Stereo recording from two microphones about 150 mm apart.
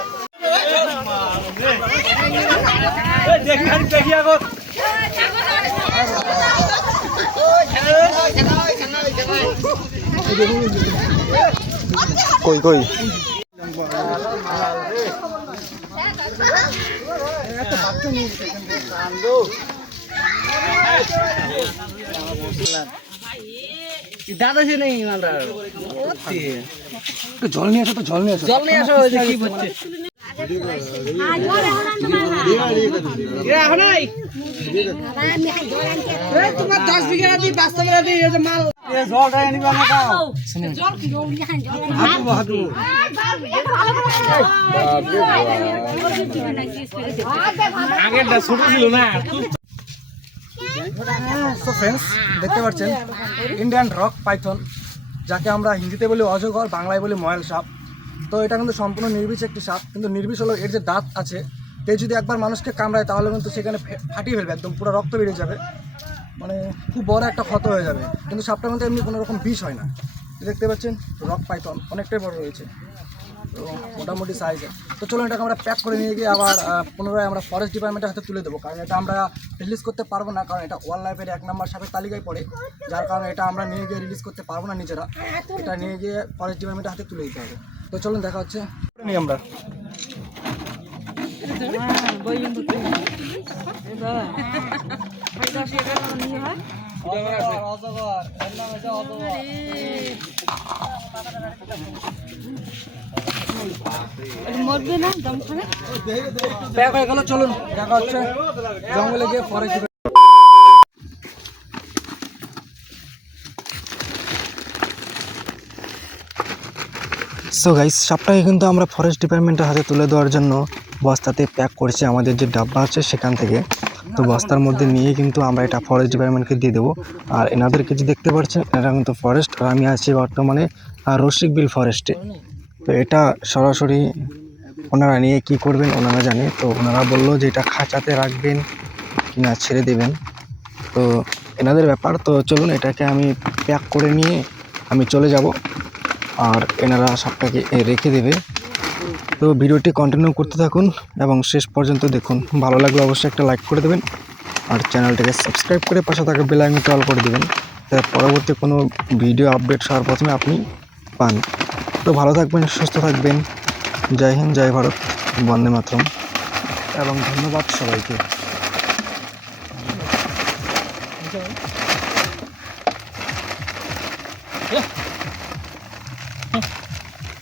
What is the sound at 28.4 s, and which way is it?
Speech, 90° right.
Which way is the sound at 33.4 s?
55° right (ahead or behind).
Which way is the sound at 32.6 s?
35° left (ahead or behind).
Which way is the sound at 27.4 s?
10° right (ahead or behind).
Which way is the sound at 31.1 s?
10° left (ahead or behind).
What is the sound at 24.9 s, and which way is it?
Speech, 90° right.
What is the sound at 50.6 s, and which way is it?
Children playing, 40° left (ahead or behind).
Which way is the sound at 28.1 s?
20° right (ahead or behind).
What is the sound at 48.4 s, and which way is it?
Speech, 55° right (ahead or behind).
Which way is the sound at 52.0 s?
35° right (ahead or behind).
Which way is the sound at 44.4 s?
60° left (ahead or behind).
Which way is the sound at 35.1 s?
70° right (ahead or behind).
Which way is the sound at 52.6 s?
5° right (ahead or behind).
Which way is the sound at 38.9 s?
20° left (ahead or behind).